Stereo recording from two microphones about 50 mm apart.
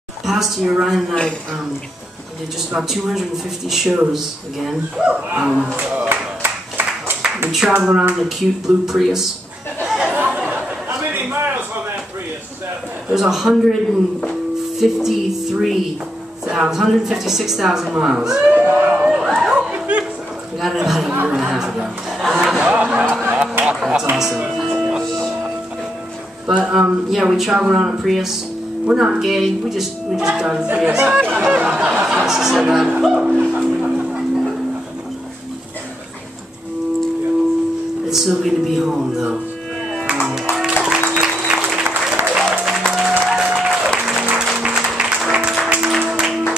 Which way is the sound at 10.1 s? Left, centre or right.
Right.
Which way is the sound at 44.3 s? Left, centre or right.
Centre.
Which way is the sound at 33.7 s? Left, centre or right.
Right.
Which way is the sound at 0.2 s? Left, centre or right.
Centre.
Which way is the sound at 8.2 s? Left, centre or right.
Centre.